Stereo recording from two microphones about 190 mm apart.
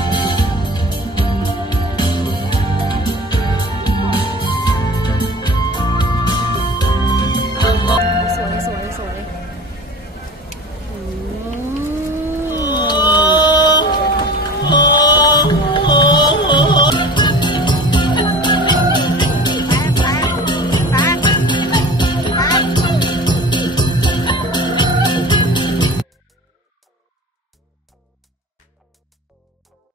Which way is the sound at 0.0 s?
25° left (ahead or behind).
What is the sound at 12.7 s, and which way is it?
Music, 20° left (ahead or behind).